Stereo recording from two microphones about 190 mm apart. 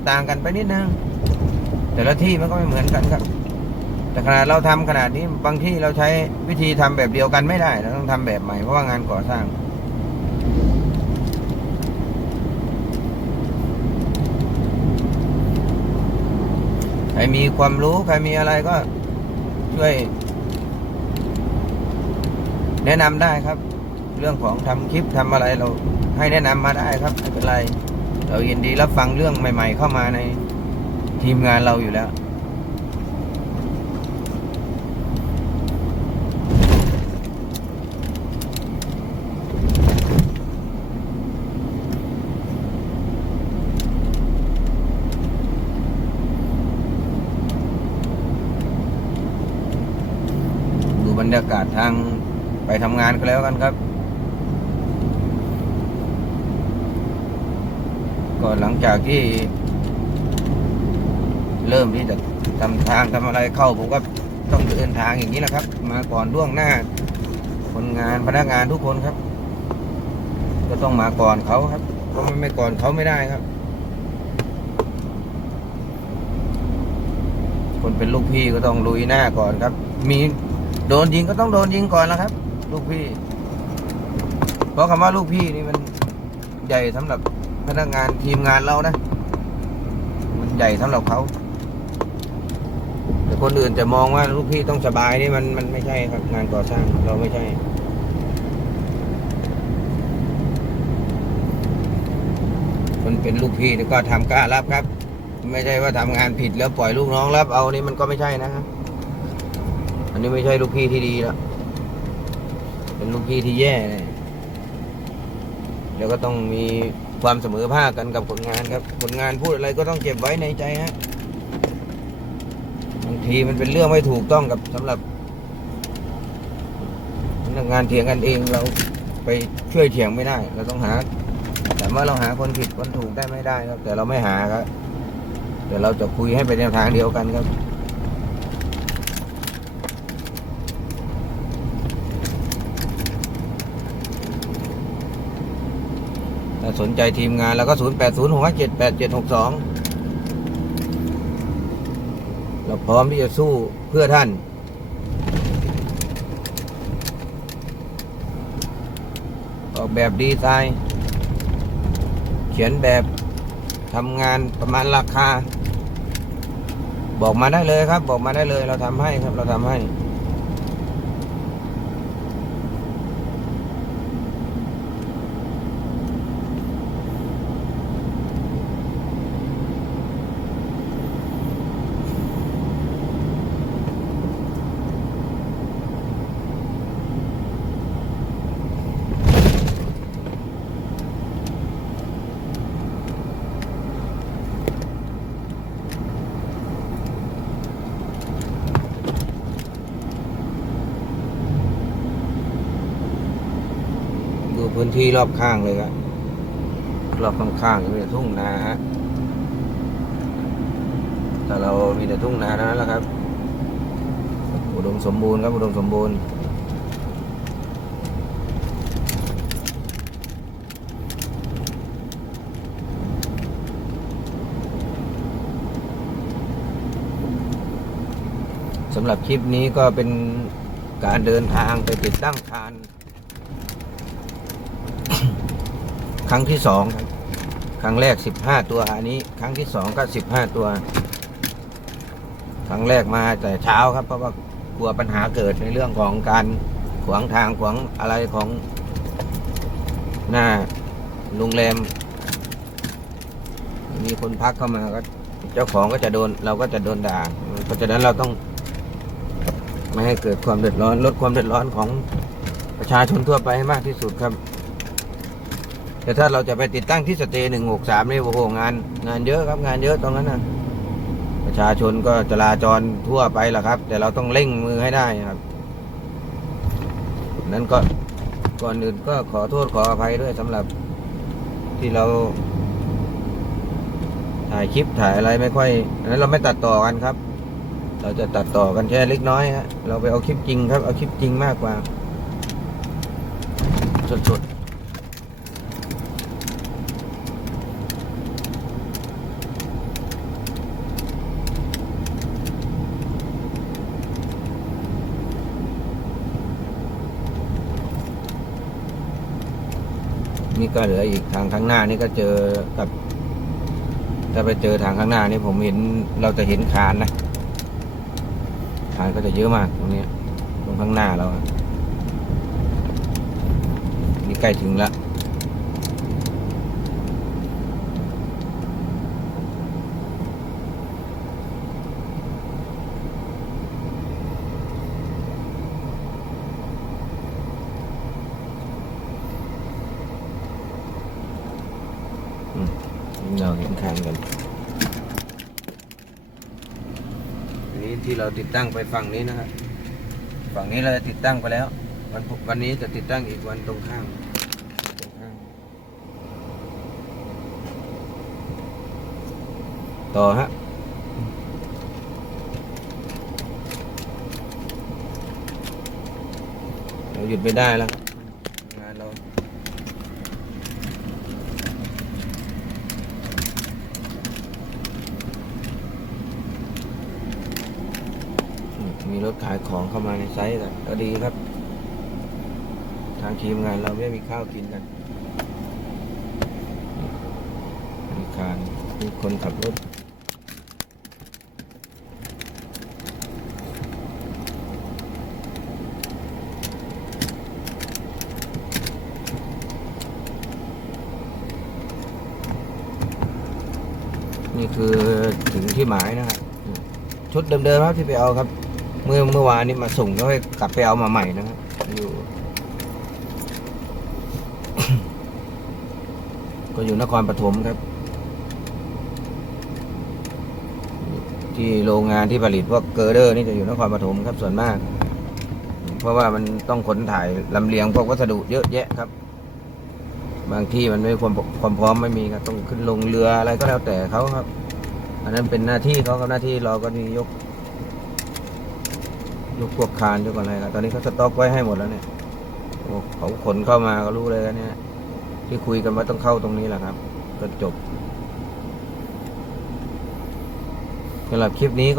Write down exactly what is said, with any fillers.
ต่างกันไปนิดนึงแต่ละที่มันก็ไม่เหมือนกันครับแต่ขนาดเราทำขนาดนี้บางที่เราใช้วิธีทำแบบเดียวกันไม่ได้เราต้องทำแบบใหม่เพราะว่างานก่อสร้างใครมีความรู้ใครมีอะไรก็ช่วยแนะนำได้ครับเรื่องของทำคลิปทำอะไรเราให้แนะนำมาได้ครับไม่เป็นไรเรายินดีรับฟังเรื่องใหม่ๆเข้ามาในทีมงานเราอยู่แล้วดูบรรยากาศทางไปทำงานกันแล้วกันครับก็หลังจากที่เริ่มที่จะทำทางทำอะไรเข้าผมก็ต้องเดินทางอย่างนี้นะครับมาก่อนล่วงหน้าคนงานพนักงานทุกคนครับก็ต้องมาก่อนเขาครับเพราะมันไม่ก่อนเขาไม่ได้ครับคนเป็นลูกพี่ก็ต้องลุยหน้าก่อนครับมีโดนยิงก็ต้องโดนยิงก่อนแล้วครับลูกพี่เพราะคำว่าลูกพี่นี่มันใหญ่สำหรับพนักงานทีมงานเรานะมันใหญ่สำหรับเขาแต่คนอื่นจะมองว่าลูกพี่ต้องสบายนี่มันมันไม่ใช่ครับงานก่อสร้างเราไม่ใช่คนเป็นลูกพี่ก็ทำกล้ารับครับไม่ใช่ว่าทำงานผิดแล้วปล่อยลูกน้องรับเอานี่มันก็ไม่ใช่นะครับอันนี้ไม่ใช่ลูกพี่ที่ดีแล้วเป็นลูกพี่ที่แย่เลยแล้วก็ต้องมีความเสมอภาคกันกับผลงานครับผลงานพูดอะไรก็ต้องเก็บไว้ในใจฮะบางทีมันเป็นเรื่องไม่ถูกต้องกับสำหรับพนักงานเถียงกันเองเราไปช่วยเถียงไม่ได้เราต้องหาแต่ว่าเราหาคนผิดคนถูกได้ไม่ได้ครับแต่เราไม่หาครับแต่เราจะคุยให้ไปในทางเดียวกันครับถ้าสนใจทีมงานแล้วก็ศูนย์ แปด ศูนย์ หก ห้า เจ็ด แปด เจ็ด หก สองเราพร้อมที่จะสู้เพื่อท่านออกแบบดีไซน์เขียนแบบทำงานประมาณราคาบอกมาได้เลยครับบอกมาได้เลยเราทำให้ครับเราทำให้พื้นที่รอบข้างเลยครับรอบข้างๆมีแต่ทุ่งนาฮะแต่เรามีแต่ทุ่งนาเท่านั้นแหละครับอุดมสมบูรณ์ครับอุดมสมบูรณ์สำหรับคลิปนี้ก็เป็นการเดินทางไปติดตั้งคาน ครั้งที่สองครั้งแรกสิบห้าตัวอันนี้ครั้งที่สองก็สิบห้าตัวครั้งแรกมาแต่เช้าครับเพราะว่ากลัวปัญหาเกิดในเรื่องของการขวางทางขวางอะไรของหน้าโรงแรมมีคนพักเข้ามาก็เจ้าของก็จะโดนเราก็จะโดนด่าเพราะฉะนั้นเราต้องไม่ให้เกิดความเดือดร้อนลดความเดือดร้อนของประชาชนทั่วไปให้มากที่สุดครับแต่ถ้าเราจะไปติดตั้งที่สเตย์หนึ่งหกสามนี่โอ้โหงานงานเยอะครับงานเยอะตรงนั้นนะประชาชนก็จราจรทั่วไปแหละครับแต่เราต้องเร่งมือให้ได้ครับนั้นก็ก่อนอื่นก็ขอโทษขออภัยด้วยสำหรับที่เราถ่ายคลิปถ่ายอะไรไม่ค่อยอันนั้นเราไม่ตัดต่อกันครับเราจะตัดต่อกันแค่เล็กน้อยฮะเราไปเอาคลิปจริงครับเอาคลิปจริงมากกว่าสดๆนี่ก็เหลืออีกทางข้างหน้านี่ก็เจอกับถ้าไปเจอทางข้างหน้านี่ผมเห็นเราจะเห็นคานนะคานก็จะเยอะมากตรงนี้ตรงข้างหน้าเรานี่ใกล้ถึงแล้วเราเห็นคานกันอันนี้ที่เราติดตั้งไปฝั่งนี้นะครับฝั่งนี้เราจะติดตั้งไปแล้ววันวันนี้จะติดตั้งอีกวันตรงข้างตรงข้างต่อฮะเราหยุดไม่ได้แล้วงานเรามีรถขายของเข้ามาในไซต์ก็ดีครับทางทีมงานเราไม่มีข้าวกินกันมีการมีคนขับรถนี่คือถึงที่หมายนะครับชุดเดิมๆครับที่ไปเอาครับเมื่อเมื่อวานนี้มาส่งก็ให้กลับไปเอามาใหม่นะครับอยู่ ก็อยู่นครปฐมครับที่โรงงานที่ผลิตพวกเกอร์เดอร์นี่จะอยู่นครปฐมครับส่วนมากเพราะว่ามันต้องขนถ่ายลำเลียงพวกวัสดุเยอะแยะครับบางที่มันไม่ความความพร้อมไม่มีครับต้องขึ้นลงเรืออะไรก็แล้วแต่เขาครับอันนั้นเป็นหน้าที่เขาครับหน้าที่เราก็มียกยกพวกคานยกอะไรครับตอนนี้เขาสต็อกไว้ให้หมดแล้วเนี่ยโอ้เขาขนเข้ามาก็รู้เลยเนี่ยที่คุยกันว่าต้องเข้าตรงนี้แหละครับก็จบสำหรับคลิปนี้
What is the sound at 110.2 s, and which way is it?
Speech, centre (ahead or behind).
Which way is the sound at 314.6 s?
5° right (ahead or behind).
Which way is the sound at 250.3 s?
5° right (ahead or behind).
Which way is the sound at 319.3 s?
10° right (ahead or behind).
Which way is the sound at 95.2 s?
10° right (ahead or behind).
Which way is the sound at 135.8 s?
15° right (ahead or behind).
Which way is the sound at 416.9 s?
5° right (ahead or behind).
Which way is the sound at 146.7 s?
5° right (ahead or behind).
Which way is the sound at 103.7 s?
10° right (ahead or behind).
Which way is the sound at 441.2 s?
10° right (ahead or behind).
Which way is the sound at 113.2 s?
5° right (ahead or behind).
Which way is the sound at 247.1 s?
10° right (ahead or behind).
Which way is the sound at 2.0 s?
10° right (ahead or behind).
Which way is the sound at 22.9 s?
15° right (ahead or behind).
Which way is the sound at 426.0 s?
Centre (ahead or behind).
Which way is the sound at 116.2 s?
5° right (ahead or behind).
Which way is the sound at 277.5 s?
5° right (ahead or behind).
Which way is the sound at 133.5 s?
15° right (ahead or behind).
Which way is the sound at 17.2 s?
20° right (ahead or behind).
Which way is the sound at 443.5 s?
5° right (ahead or behind).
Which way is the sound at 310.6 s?
10° right (ahead or behind).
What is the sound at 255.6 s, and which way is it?
Speech, 5° right (ahead or behind).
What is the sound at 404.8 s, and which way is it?
Speech, 20° right (ahead or behind).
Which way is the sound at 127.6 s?
10° right (ahead or behind).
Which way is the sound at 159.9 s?
10° right (ahead or behind).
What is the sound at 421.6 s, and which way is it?
Speech, 10° right (ahead or behind).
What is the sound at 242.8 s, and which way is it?
Speech, 10° right (ahead or behind).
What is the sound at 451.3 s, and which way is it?
Speech, 10° right (ahead or behind).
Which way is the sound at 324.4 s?
5° right (ahead or behind).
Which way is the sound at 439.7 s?
5° right (ahead or behind).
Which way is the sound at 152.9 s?
15° right (ahead or behind).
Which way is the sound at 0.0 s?
15° right (ahead or behind).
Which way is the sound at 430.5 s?
5° right (ahead or behind).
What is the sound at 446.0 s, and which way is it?
Speech, 10° right (ahead or behind).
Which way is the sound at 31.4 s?
10° right (ahead or behind).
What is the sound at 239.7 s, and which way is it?
Speech, 10° right (ahead or behind).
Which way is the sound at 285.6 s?
10° right (ahead or behind).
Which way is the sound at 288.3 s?
5° right (ahead or behind).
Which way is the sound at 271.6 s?
10° right (ahead or behind).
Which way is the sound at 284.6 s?
5° right (ahead or behind).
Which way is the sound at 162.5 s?
15° right (ahead or behind).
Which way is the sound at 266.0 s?
15° right (ahead or behind).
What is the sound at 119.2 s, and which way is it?
Speech, 5° right (ahead or behind).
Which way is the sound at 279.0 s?
15° right (ahead or behind).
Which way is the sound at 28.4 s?
10° right (ahead or behind).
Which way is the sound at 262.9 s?
5° right (ahead or behind).